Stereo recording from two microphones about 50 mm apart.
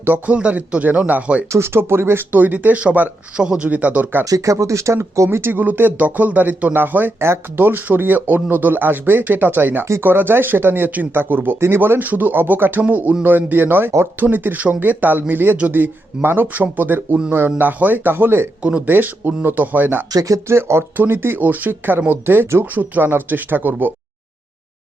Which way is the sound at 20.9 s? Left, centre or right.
Right.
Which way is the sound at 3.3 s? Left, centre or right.
Centre.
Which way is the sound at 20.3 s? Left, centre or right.
Right.